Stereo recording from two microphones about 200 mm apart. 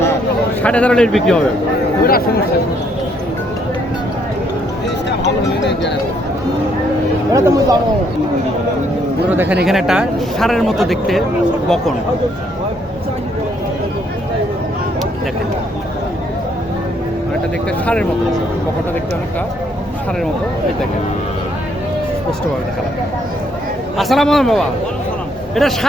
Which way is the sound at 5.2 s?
60° left (ahead or behind).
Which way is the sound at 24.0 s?
Centre (ahead or behind).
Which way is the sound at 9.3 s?
10° right (ahead or behind).